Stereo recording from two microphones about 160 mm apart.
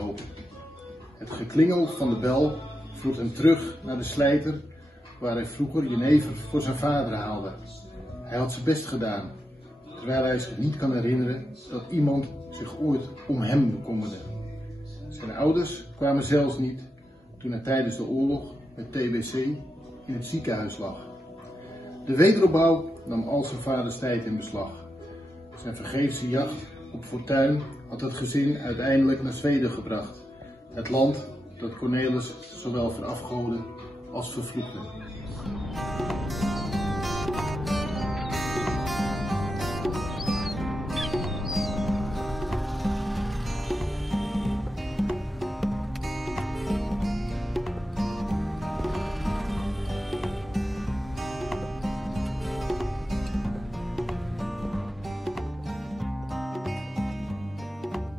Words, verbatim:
Het geklingel van de bel voert hem terug naar de slijter waar hij vroeger jenever voor zijn vader haalde. Hij had zijn best gedaan, terwijl hij zich niet kan herinneren dat iemand zich ooit om hem bekommerde. Zijn ouders kwamen zelfs niet toen hij tijdens de oorlog met T B C in het ziekenhuis lag. De wederopbouw nam al zijn vaders tijd in beslag. Zijn vergeefse jacht op fortuin had het gezin uiteindelijk naar Zweden gebracht. Het land dat Cornelis zowel verafgoodde als vervloekte.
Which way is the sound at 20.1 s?
15° left (ahead or behind).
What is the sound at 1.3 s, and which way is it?
A man's voice, 15° left (ahead or behind).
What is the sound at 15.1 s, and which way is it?
A man's voice, 15° left (ahead or behind).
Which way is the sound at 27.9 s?
15° left (ahead or behind).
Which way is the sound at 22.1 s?
15° left (ahead or behind).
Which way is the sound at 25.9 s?
15° left (ahead or behind).